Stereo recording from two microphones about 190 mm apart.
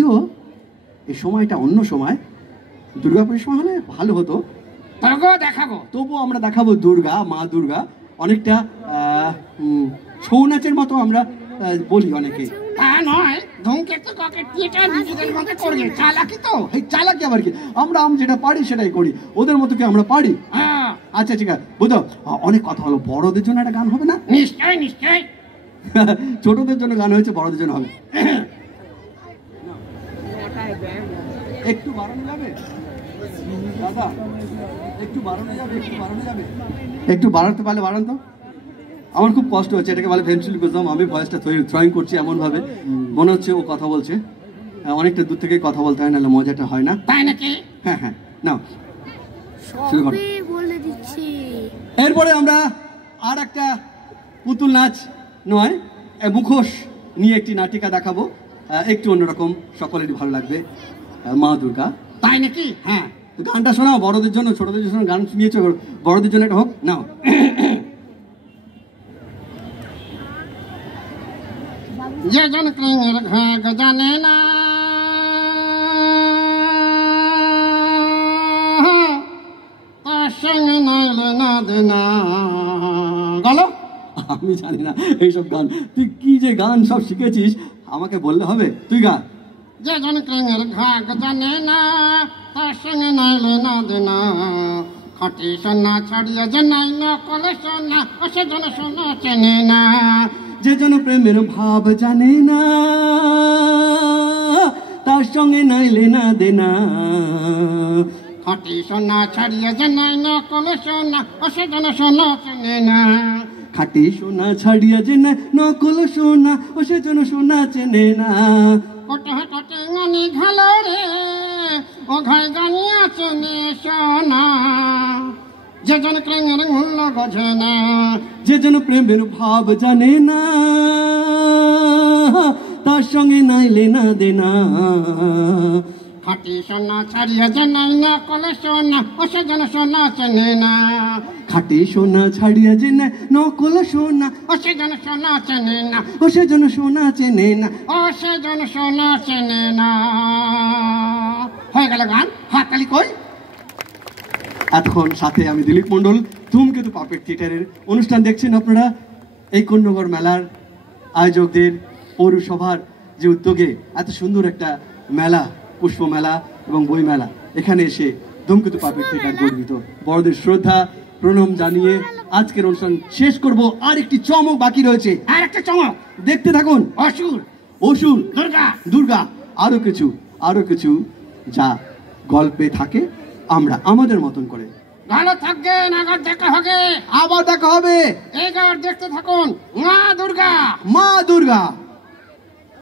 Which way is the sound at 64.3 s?
25° left (ahead or behind).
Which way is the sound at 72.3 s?
25° left (ahead or behind).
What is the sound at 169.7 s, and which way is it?
A man's voice, 25° left (ahead or behind).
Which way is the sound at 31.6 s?
25° left (ahead or behind).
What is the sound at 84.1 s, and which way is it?
A man's voice, 30° left (ahead or behind).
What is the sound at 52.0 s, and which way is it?
A man's voice, 25° left (ahead or behind).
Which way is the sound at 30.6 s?
60° right (ahead or behind).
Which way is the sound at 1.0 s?
25° left (ahead or behind).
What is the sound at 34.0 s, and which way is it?
Speech, 25° left (ahead or behind).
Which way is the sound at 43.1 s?
25° left (ahead or behind).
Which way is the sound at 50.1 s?
55° right (ahead or behind).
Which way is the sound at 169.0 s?
65° right (ahead or behind).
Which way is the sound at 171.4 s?
25° left (ahead or behind).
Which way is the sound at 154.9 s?
25° left (ahead or behind).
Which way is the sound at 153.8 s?
35° right (ahead or behind).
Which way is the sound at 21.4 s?
25° left (ahead or behind).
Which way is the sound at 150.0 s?
30° left (ahead or behind).